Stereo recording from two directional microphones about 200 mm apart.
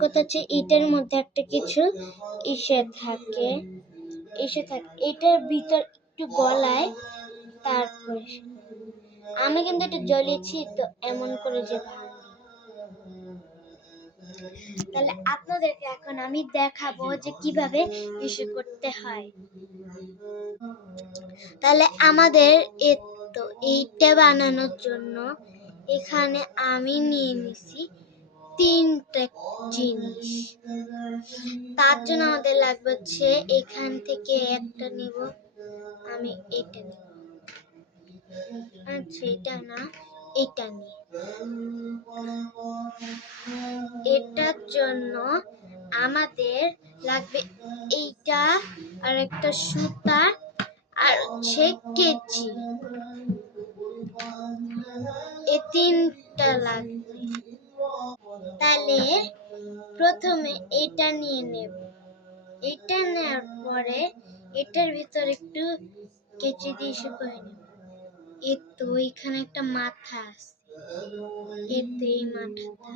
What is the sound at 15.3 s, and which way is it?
A woman's voice, 15° left (ahead or behind).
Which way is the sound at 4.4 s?
25° left (ahead or behind).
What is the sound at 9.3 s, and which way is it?
A woman's voice, 30° left (ahead or behind).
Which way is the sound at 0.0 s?
30° left (ahead or behind).